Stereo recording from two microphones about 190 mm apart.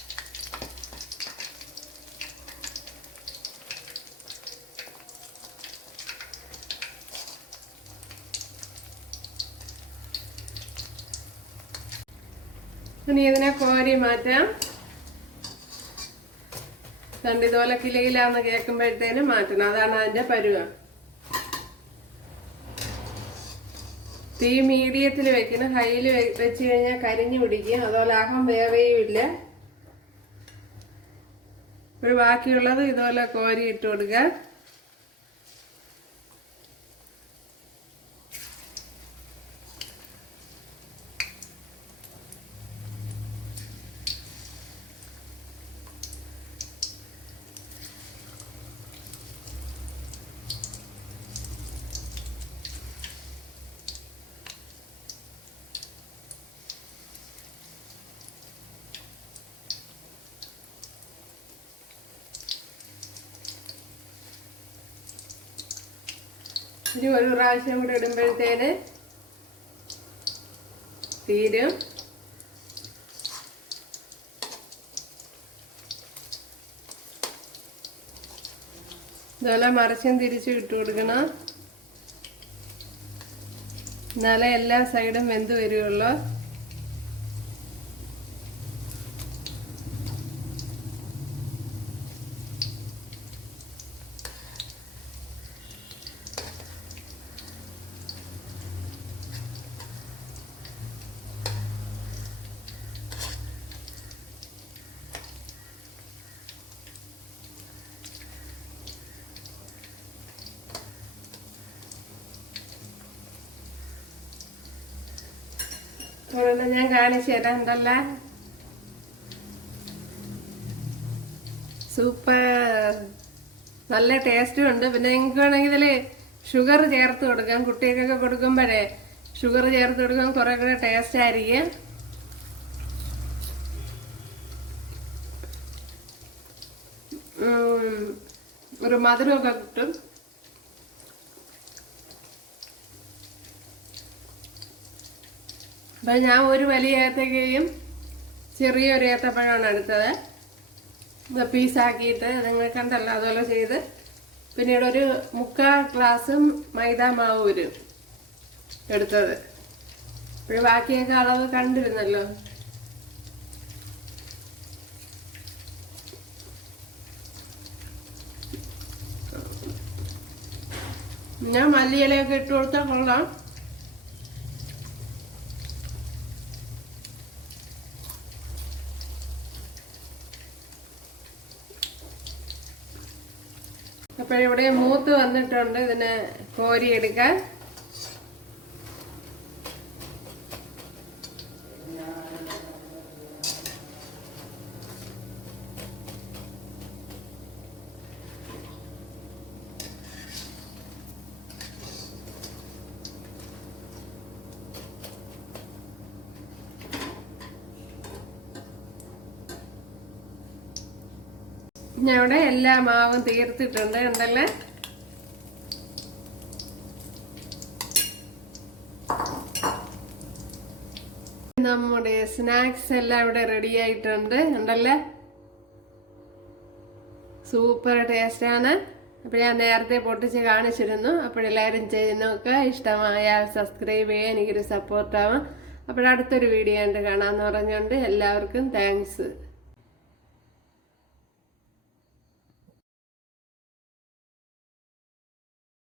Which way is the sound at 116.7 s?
50° right (ahead or behind).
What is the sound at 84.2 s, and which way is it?
A woman's voice, 50° right (ahead or behind).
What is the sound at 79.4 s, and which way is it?
A woman's voice, 50° right (ahead or behind).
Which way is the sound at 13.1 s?
55° right (ahead or behind).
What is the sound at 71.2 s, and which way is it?
A woman's voice, 50° right (ahead or behind).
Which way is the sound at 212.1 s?
60° right (ahead or behind).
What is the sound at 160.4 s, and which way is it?
A woman's voice, 60° right (ahead or behind).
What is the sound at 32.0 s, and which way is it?
Speech, 55° right (ahead or behind).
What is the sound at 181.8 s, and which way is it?
Water, 60° right (ahead or behind).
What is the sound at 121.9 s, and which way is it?
Speech, 60° right (ahead or behind).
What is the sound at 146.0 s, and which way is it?
A woman's voice, 60° right (ahead or behind).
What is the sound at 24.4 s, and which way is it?
A woman's voice, 55° right (ahead or behind).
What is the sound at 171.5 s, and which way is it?
A woman's voice, 60° right (ahead or behind).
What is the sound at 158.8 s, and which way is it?
Speech, 60° right (ahead or behind).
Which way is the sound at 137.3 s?
55° right (ahead or behind).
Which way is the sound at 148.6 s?
60° right (ahead or behind).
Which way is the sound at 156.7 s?
60° right (ahead or behind).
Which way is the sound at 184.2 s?
60° right (ahead or behind).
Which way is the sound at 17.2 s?
55° right (ahead or behind).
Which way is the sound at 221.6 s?
55° right (ahead or behind).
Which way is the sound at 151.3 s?
60° right (ahead or behind).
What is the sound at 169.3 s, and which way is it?
Water, 60° right (ahead or behind).